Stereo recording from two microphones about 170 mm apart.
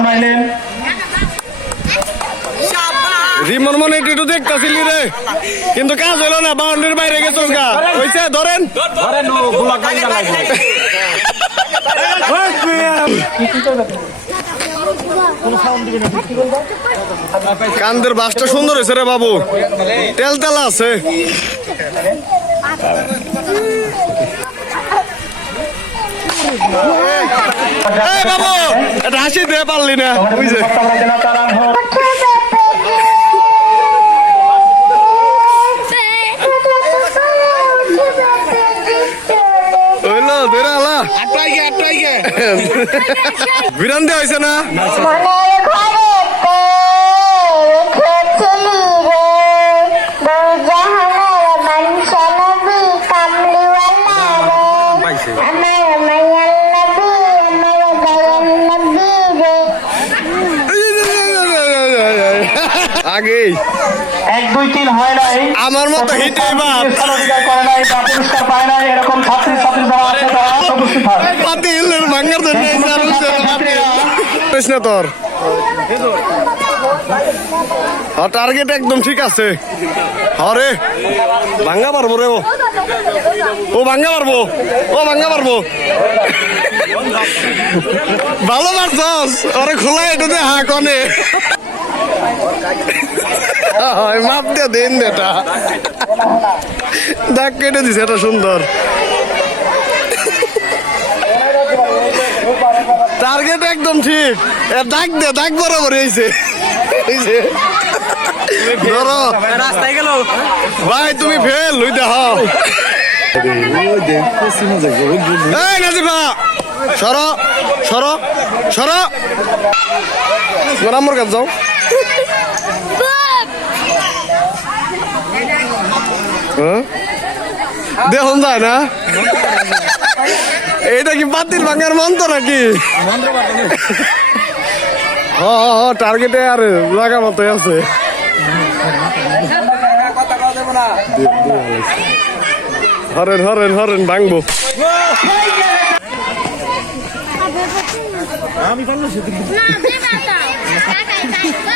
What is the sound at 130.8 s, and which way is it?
A man's voice, centre (ahead or behind).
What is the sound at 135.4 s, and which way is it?
Speech, 5° left (ahead or behind).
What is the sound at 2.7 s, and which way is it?
Music, 10° right (ahead or behind).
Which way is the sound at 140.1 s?
15° right (ahead or behind).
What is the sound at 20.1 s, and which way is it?
A man's voice, centre (ahead or behind).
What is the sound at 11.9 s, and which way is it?
Speech, 15° right (ahead or behind).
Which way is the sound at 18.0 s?
Centre (ahead or behind).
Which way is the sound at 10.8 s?
Centre (ahead or behind).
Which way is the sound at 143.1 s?
10° left (ahead or behind).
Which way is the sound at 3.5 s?
10° left (ahead or behind).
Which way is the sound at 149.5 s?
75° right (ahead or behind).